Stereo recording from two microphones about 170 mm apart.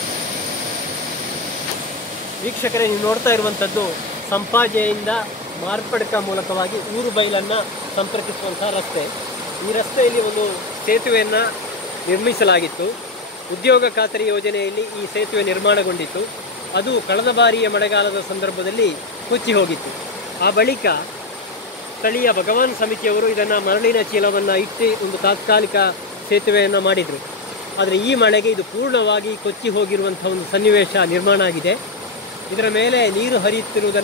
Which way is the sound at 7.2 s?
35° left (ahead or behind).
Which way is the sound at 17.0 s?
85° left.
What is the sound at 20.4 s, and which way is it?
Speech, 70° left (ahead or behind).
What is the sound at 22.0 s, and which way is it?
Speech, 55° left (ahead or behind).